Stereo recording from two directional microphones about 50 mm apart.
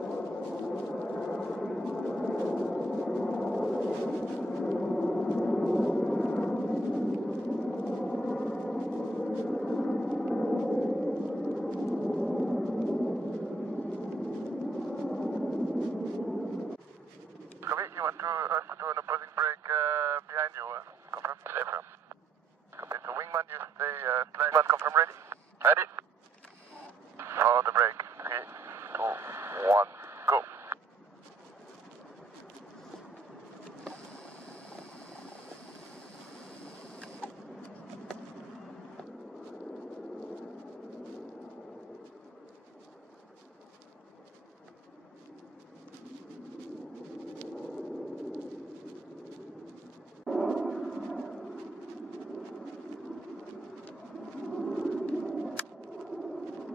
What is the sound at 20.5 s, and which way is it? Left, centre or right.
Radio, right.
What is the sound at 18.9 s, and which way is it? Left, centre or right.
Radio, right.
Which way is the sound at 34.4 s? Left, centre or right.
Left.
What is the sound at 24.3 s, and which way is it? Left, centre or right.
Radio, right.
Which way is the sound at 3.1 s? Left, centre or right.
Centre.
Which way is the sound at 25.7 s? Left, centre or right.
Right.